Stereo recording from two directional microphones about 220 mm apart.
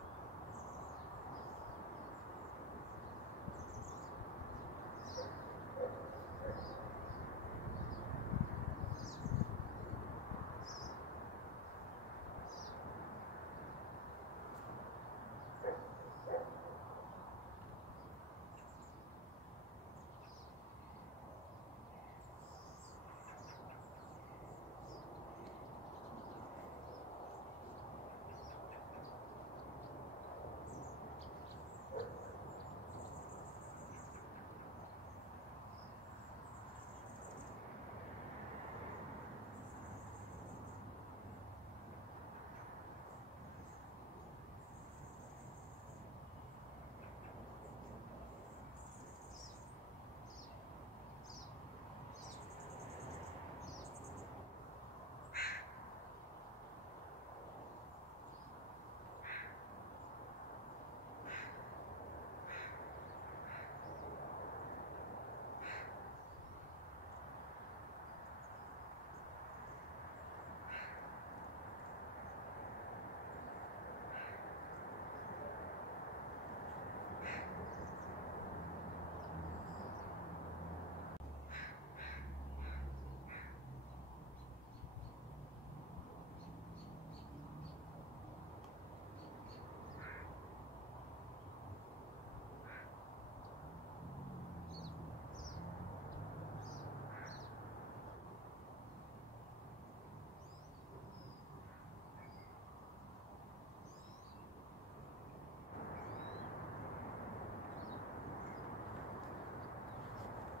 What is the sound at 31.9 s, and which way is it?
Bow-wow, 40° left (ahead or behind).